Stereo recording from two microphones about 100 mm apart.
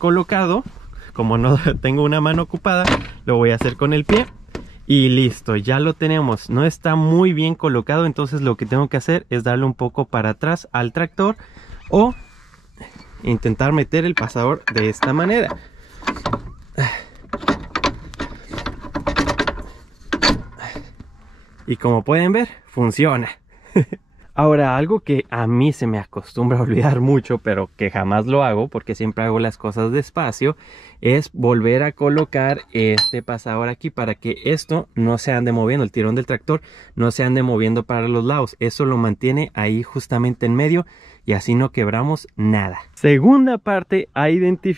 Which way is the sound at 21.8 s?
35° left (ahead or behind).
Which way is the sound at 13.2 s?
55° left (ahead or behind).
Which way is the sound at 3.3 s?
30° left (ahead or behind).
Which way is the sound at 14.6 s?
5° left (ahead or behind).